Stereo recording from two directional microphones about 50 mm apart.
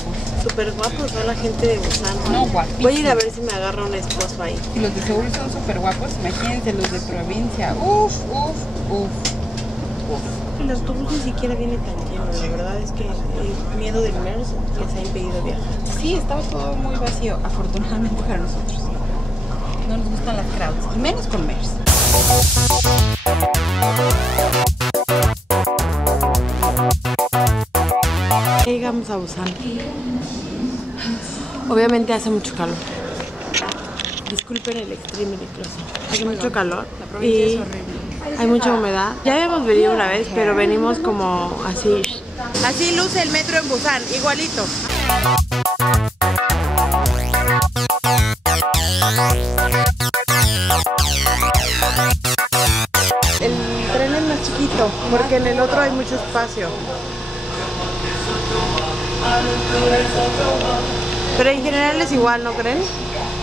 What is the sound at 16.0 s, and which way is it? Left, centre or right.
Speech, centre.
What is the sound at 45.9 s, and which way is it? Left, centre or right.
Music, centre.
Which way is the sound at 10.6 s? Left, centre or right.
Centre.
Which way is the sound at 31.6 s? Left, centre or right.
Centre.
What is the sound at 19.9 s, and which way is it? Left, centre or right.
Speech, centre.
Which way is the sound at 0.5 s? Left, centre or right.
Centre.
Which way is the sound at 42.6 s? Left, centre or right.
Centre.